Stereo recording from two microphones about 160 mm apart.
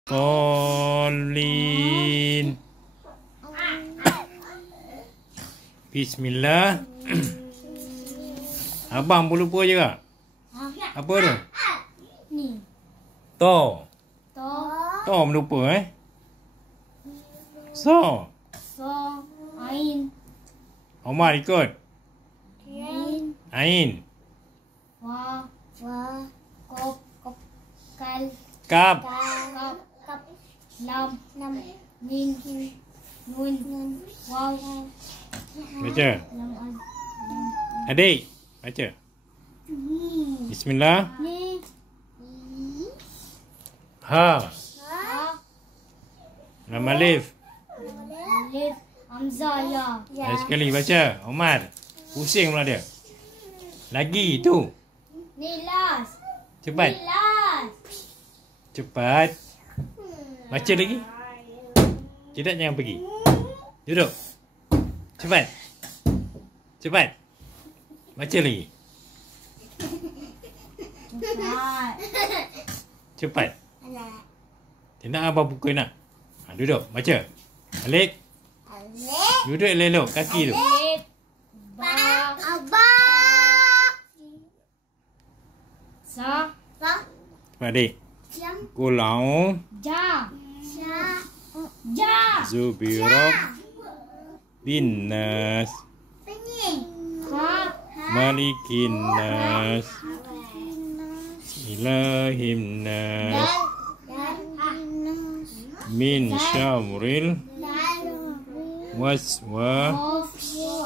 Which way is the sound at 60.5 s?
5° right (ahead or behind).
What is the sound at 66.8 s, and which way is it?
Speech, centre (ahead or behind).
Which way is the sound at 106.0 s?
Centre (ahead or behind).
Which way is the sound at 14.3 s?
20° left (ahead or behind).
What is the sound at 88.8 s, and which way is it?
Speech, 5° left (ahead or behind).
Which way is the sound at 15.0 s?
5° left (ahead or behind).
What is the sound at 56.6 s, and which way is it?
A child's voice, 5° right (ahead or behind).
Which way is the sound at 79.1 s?
5° right (ahead or behind).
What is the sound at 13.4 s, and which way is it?
Speech, centre (ahead or behind).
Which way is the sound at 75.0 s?
5° right (ahead or behind).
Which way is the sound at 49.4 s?
15° left (ahead or behind).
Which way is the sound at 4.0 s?
Centre (ahead or behind).